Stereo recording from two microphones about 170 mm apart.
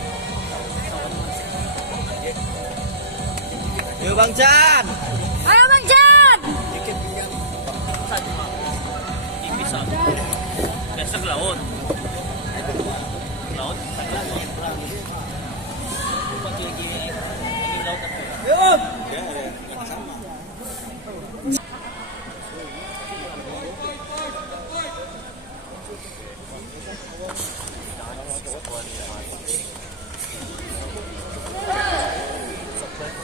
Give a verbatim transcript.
Ayo Bang Chan. Ayo Bang Chan. Dikit bisa. Biasa ke laut. Laut. Lagi lagi laut apa? Yo. Ya, ya sama.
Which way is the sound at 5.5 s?
90° right.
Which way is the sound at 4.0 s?
85° right.